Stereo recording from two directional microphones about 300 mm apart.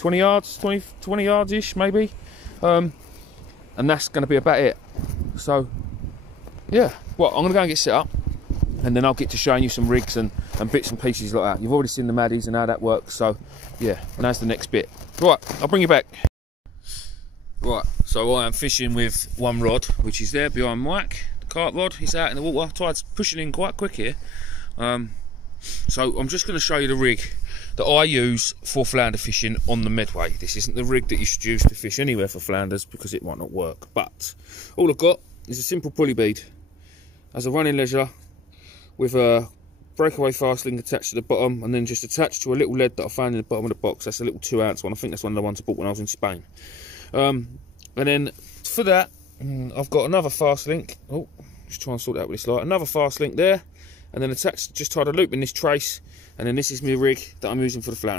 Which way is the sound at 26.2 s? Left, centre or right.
Centre.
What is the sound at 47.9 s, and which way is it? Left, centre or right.
Speech, centre.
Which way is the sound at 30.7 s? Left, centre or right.
Centre.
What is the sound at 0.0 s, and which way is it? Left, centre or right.
Speech, centre.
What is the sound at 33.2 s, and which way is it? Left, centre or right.
Speech, left.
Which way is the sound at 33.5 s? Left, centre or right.
Centre.